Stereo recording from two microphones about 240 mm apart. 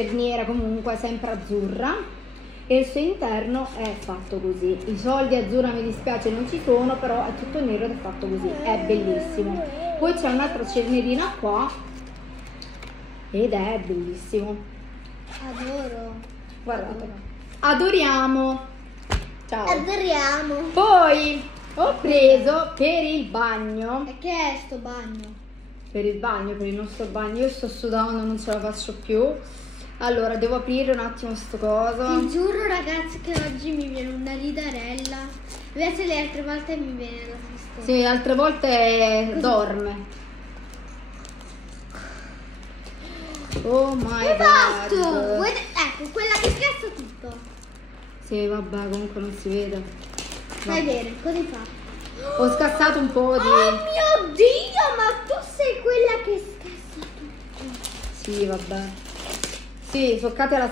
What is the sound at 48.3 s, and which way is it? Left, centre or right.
A child's voice, centre.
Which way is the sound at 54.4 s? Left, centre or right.
Centre.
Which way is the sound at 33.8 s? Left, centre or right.
Centre.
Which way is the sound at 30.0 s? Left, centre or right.
Centre.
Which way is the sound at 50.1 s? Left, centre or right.
Centre.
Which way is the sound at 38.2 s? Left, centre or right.
Centre.